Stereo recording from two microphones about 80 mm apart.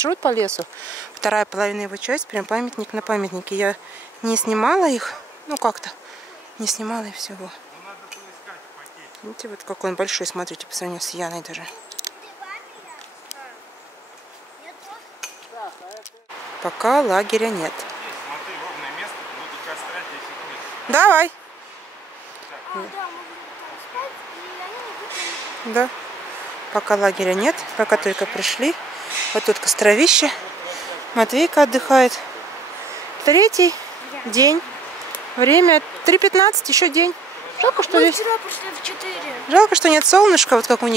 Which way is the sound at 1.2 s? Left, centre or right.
Centre.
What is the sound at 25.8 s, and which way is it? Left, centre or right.
Speech, right.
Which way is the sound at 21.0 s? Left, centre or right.
Right.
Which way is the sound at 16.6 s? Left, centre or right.
Centre.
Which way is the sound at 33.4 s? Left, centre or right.
Right.